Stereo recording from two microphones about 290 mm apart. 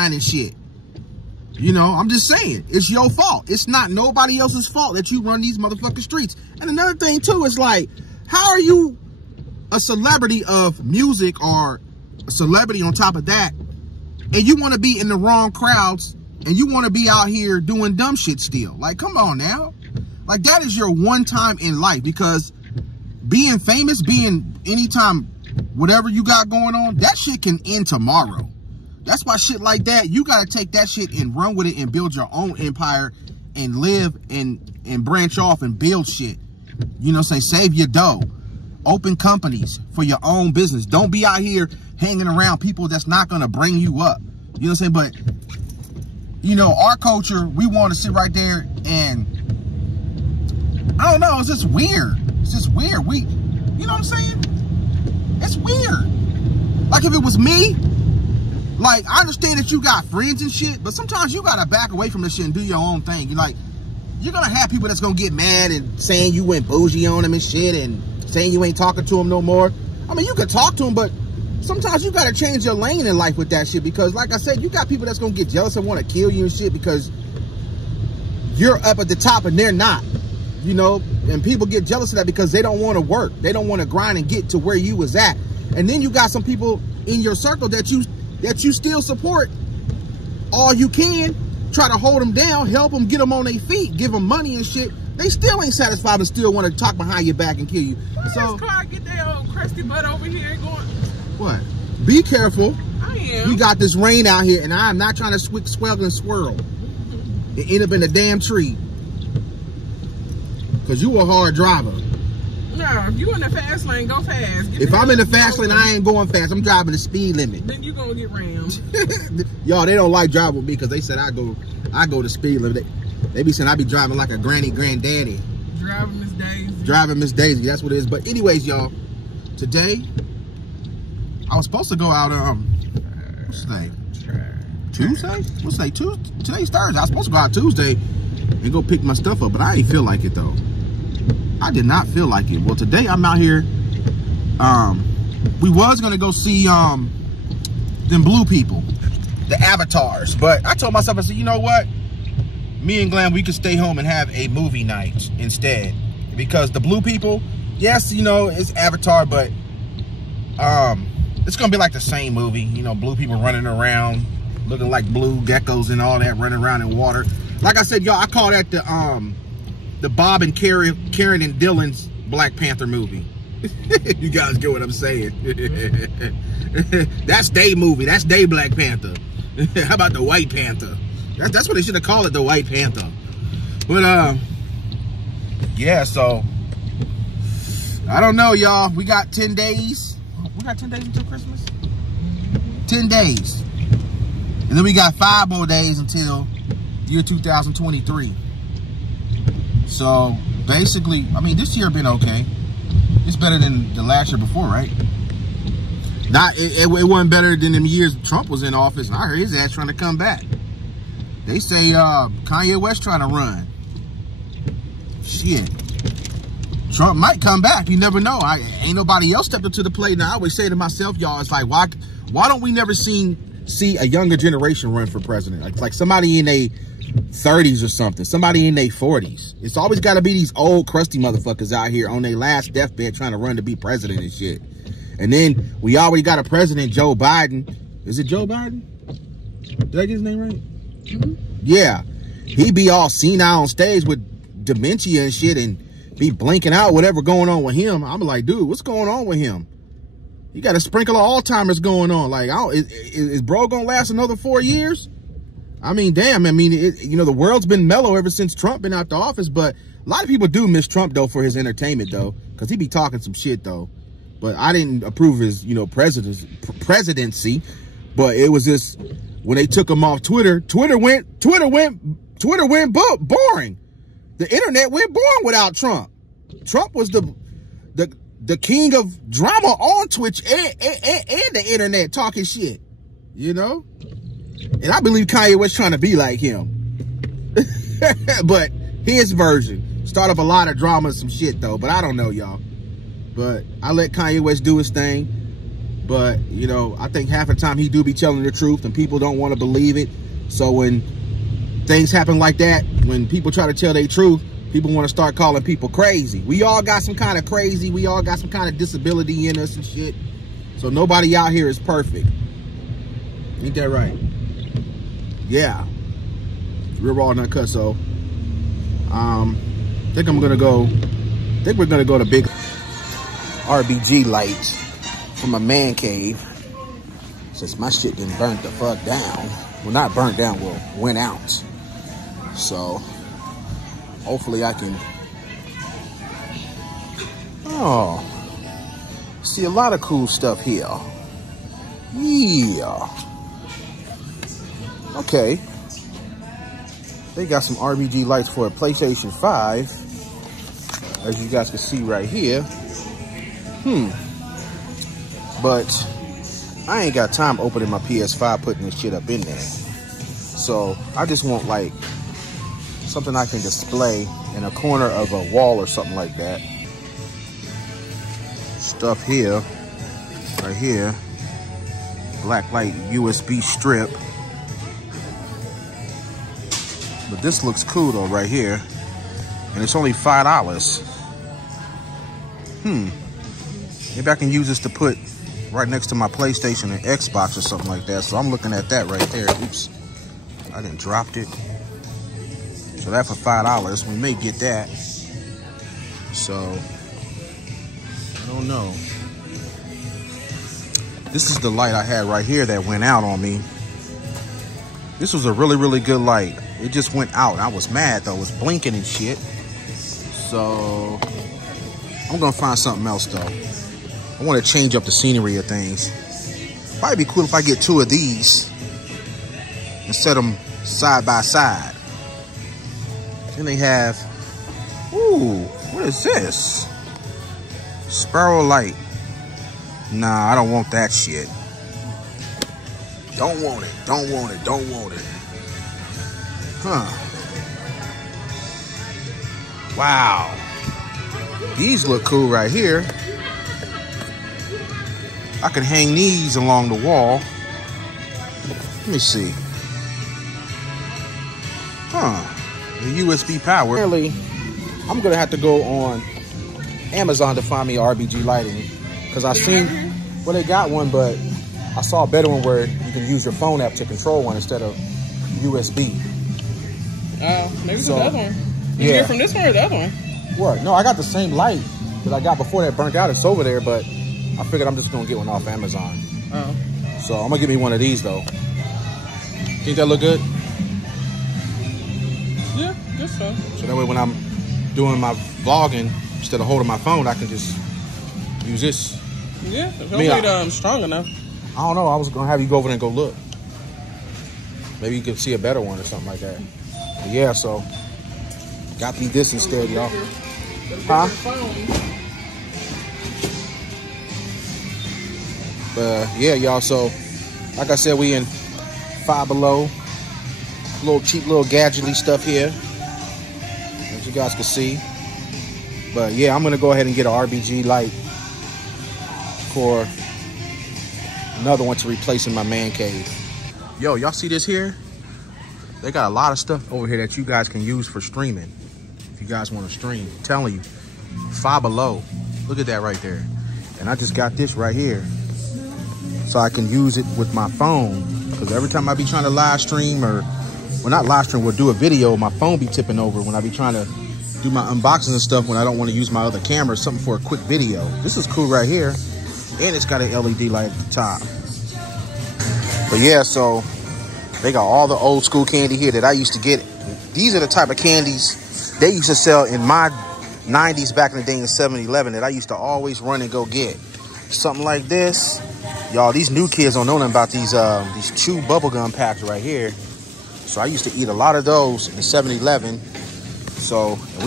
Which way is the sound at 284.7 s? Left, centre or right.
Centre.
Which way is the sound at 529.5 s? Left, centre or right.
Centre.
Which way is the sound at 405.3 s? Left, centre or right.
Centre.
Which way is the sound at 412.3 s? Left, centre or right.
Centre.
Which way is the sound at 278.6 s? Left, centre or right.
Centre.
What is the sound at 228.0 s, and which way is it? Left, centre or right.
Speech, centre.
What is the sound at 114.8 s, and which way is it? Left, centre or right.
Speech, centre.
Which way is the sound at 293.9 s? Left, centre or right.
Centre.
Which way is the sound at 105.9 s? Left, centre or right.
Centre.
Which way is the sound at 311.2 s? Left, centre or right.
Centre.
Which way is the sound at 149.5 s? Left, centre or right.
Centre.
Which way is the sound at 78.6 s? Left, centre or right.
Centre.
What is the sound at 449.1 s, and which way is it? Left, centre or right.
Speech, centre.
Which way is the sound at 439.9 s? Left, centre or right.
Centre.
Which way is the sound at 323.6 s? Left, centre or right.
Centre.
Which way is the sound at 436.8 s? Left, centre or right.
Centre.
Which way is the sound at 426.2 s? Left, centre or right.
Centre.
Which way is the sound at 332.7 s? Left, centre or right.
Centre.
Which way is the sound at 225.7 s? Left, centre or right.
Centre.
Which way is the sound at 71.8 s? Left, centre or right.
Centre.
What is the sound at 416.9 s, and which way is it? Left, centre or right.
Speech, centre.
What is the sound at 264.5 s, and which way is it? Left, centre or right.
Speech, centre.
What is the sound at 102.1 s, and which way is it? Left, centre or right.
Speech, centre.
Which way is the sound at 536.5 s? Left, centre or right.
Centre.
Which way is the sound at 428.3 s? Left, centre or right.
Centre.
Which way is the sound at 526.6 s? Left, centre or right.
Centre.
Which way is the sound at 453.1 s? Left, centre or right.
Centre.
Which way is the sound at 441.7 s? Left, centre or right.
Centre.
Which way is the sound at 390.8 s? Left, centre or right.
Centre.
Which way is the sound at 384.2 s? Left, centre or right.
Centre.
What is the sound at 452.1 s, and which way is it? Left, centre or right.
Music, centre.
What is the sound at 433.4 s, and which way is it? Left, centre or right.
Speech, centre.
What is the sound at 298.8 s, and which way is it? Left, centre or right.
Speech, centre.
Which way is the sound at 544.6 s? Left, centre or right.
Centre.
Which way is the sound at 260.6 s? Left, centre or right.
Centre.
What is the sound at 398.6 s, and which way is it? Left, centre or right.
Speech, right.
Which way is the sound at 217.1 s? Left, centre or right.
Centre.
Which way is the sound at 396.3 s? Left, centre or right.
Centre.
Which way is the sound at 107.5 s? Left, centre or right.
Centre.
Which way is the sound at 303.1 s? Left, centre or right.
Centre.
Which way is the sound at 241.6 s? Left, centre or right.
Centre.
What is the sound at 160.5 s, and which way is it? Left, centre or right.
Speech, centre.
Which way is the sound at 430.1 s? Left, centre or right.
Centre.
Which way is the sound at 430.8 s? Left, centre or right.
Centre.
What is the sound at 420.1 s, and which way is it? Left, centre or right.
Speech, centre.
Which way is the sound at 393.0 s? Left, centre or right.
Centre.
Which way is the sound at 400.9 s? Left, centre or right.
Centre.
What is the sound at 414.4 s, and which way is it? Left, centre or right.
Speech, centre.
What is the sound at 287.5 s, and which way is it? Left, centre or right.
Speech, centre.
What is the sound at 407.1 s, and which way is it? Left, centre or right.
Speech, centre.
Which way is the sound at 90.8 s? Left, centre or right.
Centre.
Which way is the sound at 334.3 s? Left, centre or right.
Centre.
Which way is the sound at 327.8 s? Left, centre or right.
Centre.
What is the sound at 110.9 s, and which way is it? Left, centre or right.
Speech, centre.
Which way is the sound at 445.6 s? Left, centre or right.
Centre.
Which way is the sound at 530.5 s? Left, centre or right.
Centre.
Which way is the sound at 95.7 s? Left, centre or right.
Centre.